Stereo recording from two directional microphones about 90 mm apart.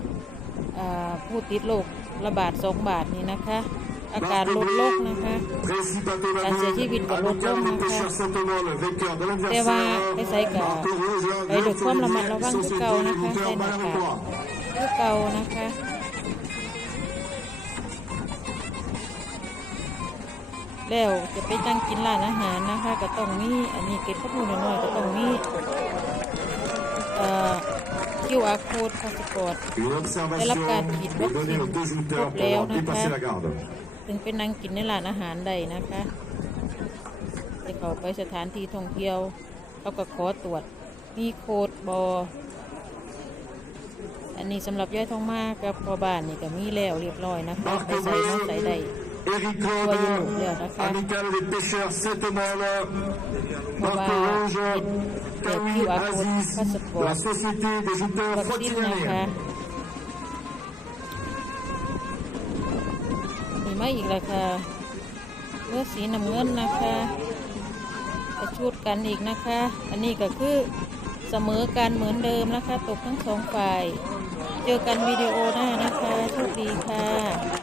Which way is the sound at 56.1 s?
25° right (ahead or behind).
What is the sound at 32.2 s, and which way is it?
Speech, centre (ahead or behind).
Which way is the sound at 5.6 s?
30° right (ahead or behind).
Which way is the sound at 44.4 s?
Centre (ahead or behind).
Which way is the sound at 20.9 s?
Centre (ahead or behind).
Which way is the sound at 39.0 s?
Centre (ahead or behind).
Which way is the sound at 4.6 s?
Centre (ahead or behind).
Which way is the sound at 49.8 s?
Centre (ahead or behind).